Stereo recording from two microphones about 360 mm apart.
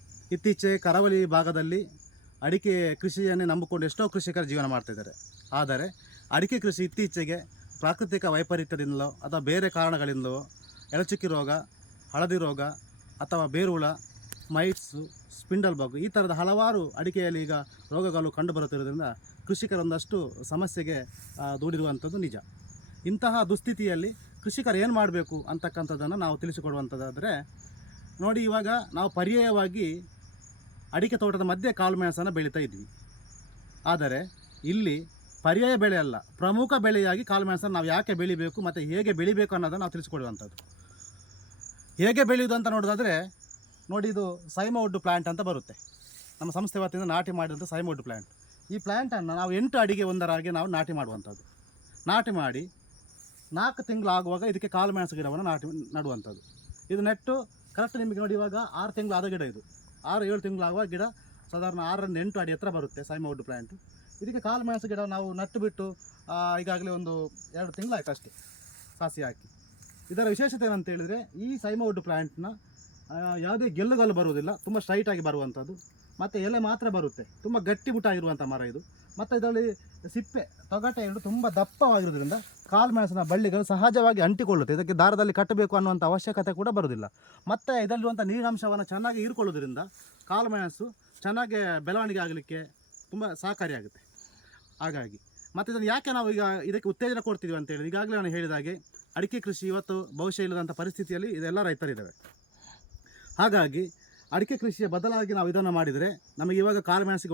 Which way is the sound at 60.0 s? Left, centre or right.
Centre.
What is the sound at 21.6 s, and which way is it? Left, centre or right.
A man's voice, left.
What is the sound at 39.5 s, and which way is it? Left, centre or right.
A man's voice, centre.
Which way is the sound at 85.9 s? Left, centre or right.
Centre.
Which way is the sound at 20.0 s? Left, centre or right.
Centre.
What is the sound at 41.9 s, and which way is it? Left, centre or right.
A man's voice, centre.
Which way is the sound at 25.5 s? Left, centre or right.
Left.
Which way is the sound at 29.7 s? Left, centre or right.
Left.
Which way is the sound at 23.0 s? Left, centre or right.
Left.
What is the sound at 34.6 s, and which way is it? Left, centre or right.
Speech, left.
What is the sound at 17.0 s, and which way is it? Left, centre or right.
Speech, left.